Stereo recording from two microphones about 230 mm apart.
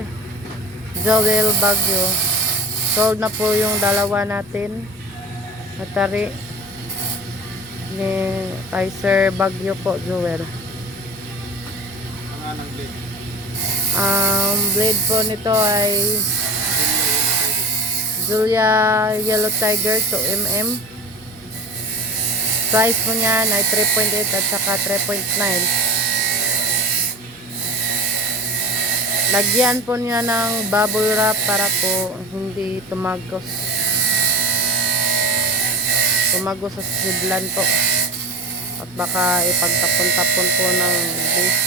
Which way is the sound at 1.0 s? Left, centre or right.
Centre.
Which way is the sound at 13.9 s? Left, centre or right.
Centre.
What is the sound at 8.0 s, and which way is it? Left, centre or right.
Speech, centre.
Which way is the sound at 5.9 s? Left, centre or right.
Centre.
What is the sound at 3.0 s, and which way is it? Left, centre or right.
Speech, centre.